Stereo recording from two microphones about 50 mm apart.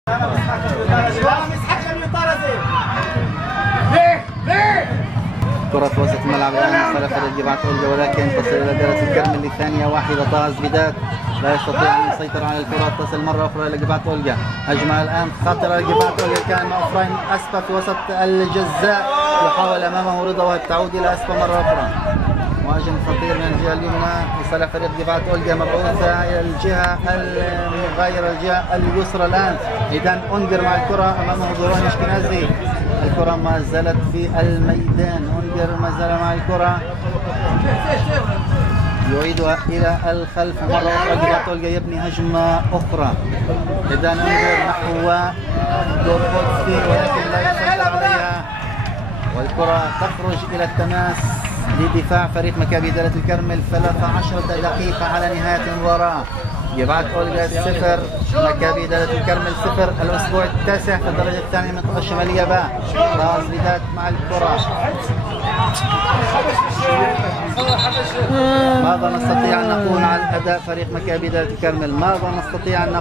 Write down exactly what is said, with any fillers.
كرة في وسط الملعب الآن صالح فريق جماعة أولجا، ولكن تصل إلى دائرة الكرمل للثانية واحدة. طه الزبيدات لا يستطيع أن يسيطر على الكرة، تصل مرة أخرى إلى جماعة أولجا. هجمة الآن خطرة لجماعة أولجا، كان أفرايم أسبا في وسط الجزاء، يحاول أمامه رضا وتعود إلى أسبا مرة أخرى. مهاجم خطير من الجهة اليمنى لصالح فريق جماعة أولجا، مبعوثة إلى الجهة المغايرة الجهة اليسرى الآن. إذن أنجر مع الكرة، أمامه دوران اشكنازي. الكرة ما زالت في الميدان، أنجر ما زال مع الكرة، يعيدها إلى الخلف مرة أخرى. جماعة أولجا يبني هجمة أخرى. إذن أنجر نحو دوربوتسكي ولكن لا يسيطر عليها، والكرة تخرج إلى التماس لدفاع فريق مكابي دائرة الكرمل. ثلاث عشرة دقيقة على نهاية المباراة. جماعة أولجا صفر، مكابي دائرة الكرمل صفر. الأسبوع التاسع في الدرجة الثانية من المنطقة الشمالية باء. طه الزبيدات مع الكرة، ماذا نستطيع أن نقول عن أداء فريق مكابي دائرة الكرمل؟ ماذا نستطيع أن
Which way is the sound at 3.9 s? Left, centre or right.
Centre.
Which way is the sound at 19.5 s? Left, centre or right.
Right.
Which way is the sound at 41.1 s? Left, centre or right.
Centre.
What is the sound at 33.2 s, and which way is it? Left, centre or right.
A man's voice, right.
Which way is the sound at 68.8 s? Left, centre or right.
Right.